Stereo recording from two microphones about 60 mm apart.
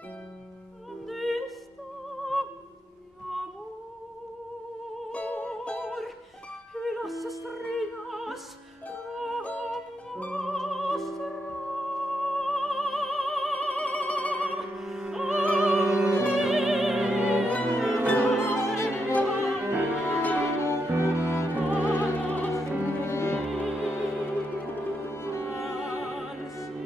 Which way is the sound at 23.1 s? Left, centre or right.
Left.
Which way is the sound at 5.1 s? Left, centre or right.
Left.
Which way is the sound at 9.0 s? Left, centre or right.
Centre.